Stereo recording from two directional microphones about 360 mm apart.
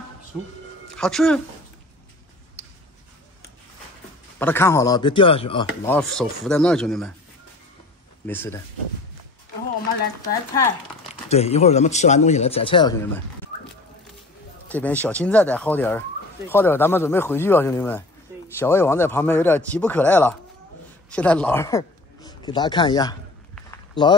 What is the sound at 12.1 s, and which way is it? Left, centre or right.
Speech, centre.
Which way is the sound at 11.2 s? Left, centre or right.
Centre.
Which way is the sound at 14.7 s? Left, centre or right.
Centre.